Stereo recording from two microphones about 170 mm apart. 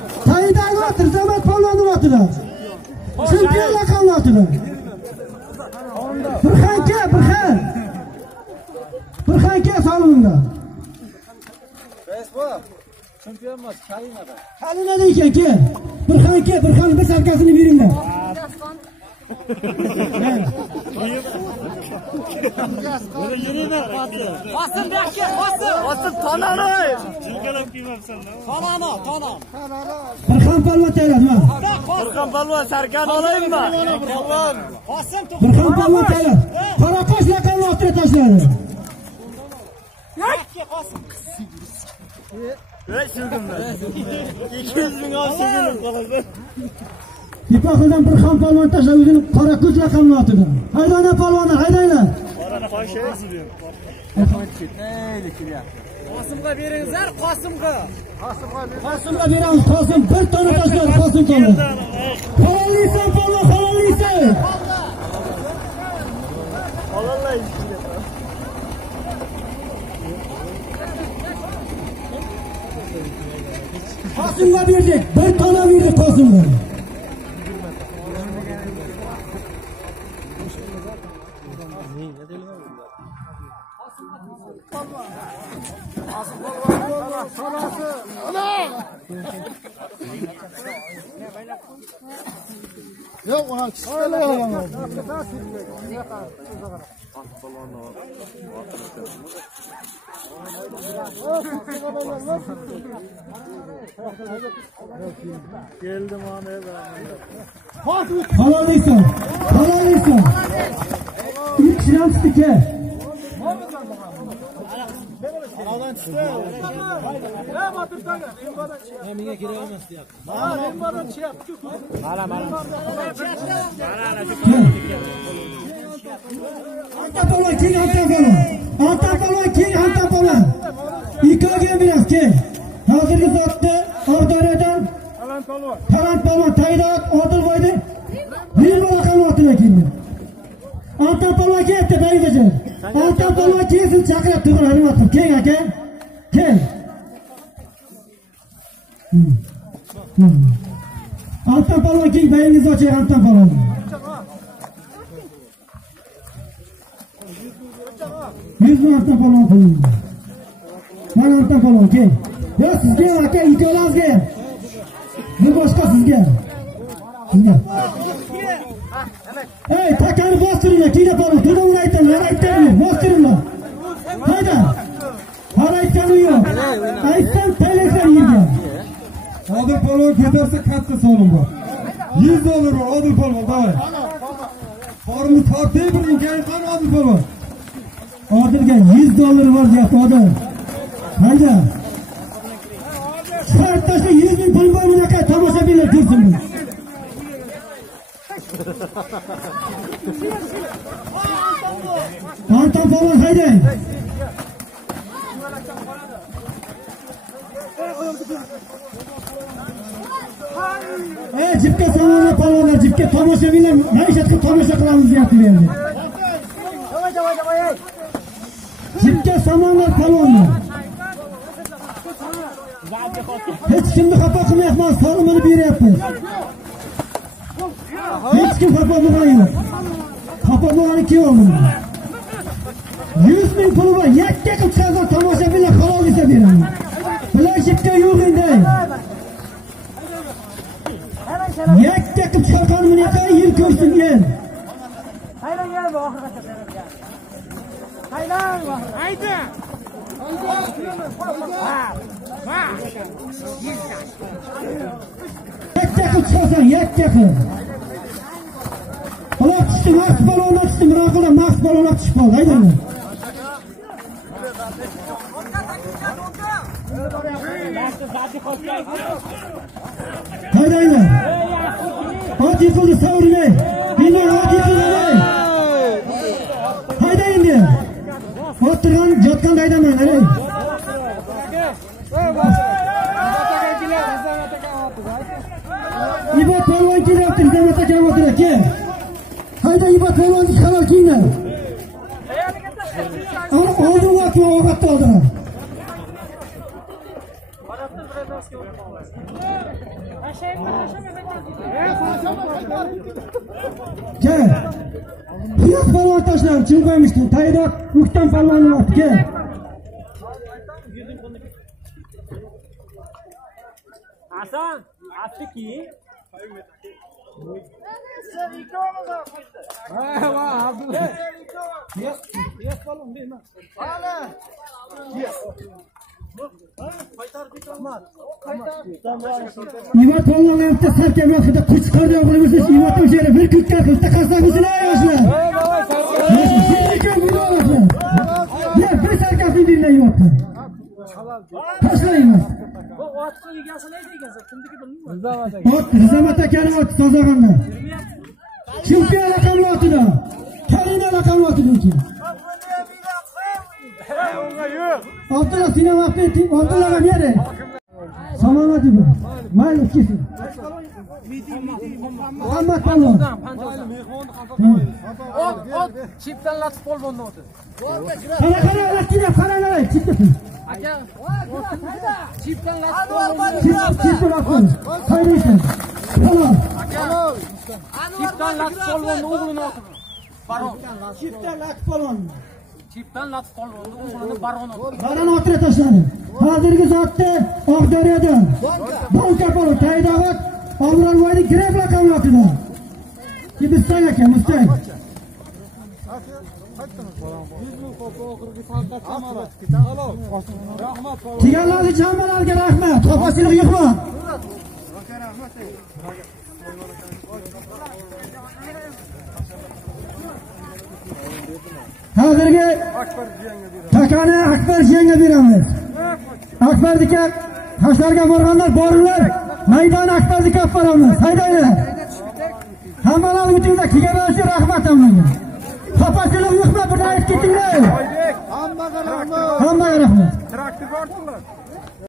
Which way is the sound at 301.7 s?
65° right (ahead or behind).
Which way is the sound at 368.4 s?
45° right (ahead or behind).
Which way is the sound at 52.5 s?
55° left (ahead or behind).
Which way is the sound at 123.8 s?
60° right (ahead or behind).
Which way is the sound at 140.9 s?
50° right (ahead or behind).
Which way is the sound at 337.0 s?
60° right (ahead or behind).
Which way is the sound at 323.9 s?
20° left (ahead or behind).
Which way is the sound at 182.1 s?
45° right (ahead or behind).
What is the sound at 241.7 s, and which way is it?
Speech, 45° right (ahead or behind).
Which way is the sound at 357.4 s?
10° left (ahead or behind).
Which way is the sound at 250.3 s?
30° right (ahead or behind).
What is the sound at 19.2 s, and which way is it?
Speech, 40° left (ahead or behind).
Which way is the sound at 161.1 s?
55° right (ahead or behind).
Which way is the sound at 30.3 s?
60° right (ahead or behind).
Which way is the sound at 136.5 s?
50° right (ahead or behind).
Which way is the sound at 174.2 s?
50° right (ahead or behind).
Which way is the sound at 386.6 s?
50° right (ahead or behind).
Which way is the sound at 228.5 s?
50° right (ahead or behind).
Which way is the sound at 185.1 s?
50° right (ahead or behind).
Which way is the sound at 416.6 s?
10° left (ahead or behind).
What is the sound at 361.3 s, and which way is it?
Speech, 55° right (ahead or behind).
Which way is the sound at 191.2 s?
45° right (ahead or behind).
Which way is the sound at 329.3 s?
55° right (ahead or behind).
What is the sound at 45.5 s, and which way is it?
Speech, 55° left (ahead or behind).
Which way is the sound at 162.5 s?
50° right (ahead or behind).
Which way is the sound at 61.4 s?
65° left (ahead or behind).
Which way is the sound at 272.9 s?
50° right (ahead or behind).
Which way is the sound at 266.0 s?
15° left (ahead or behind).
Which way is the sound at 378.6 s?
30° left (ahead or behind).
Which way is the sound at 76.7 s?
75° left (ahead or behind).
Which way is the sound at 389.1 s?
50° right (ahead or behind).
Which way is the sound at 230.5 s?
45° right (ahead or behind).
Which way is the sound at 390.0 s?
50° right (ahead or behind).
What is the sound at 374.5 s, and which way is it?
Speech, 30° left (ahead or behind).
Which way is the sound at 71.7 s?
70° left (ahead or behind).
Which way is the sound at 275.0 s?
30° left (ahead or behind).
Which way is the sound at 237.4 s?
50° right (ahead or behind).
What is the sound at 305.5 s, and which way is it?
A man's voice, 25° right (ahead or behind).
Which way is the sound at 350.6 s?
40° right (ahead or behind).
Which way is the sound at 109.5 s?
50° right (ahead or behind).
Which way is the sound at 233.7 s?
45° right (ahead or behind).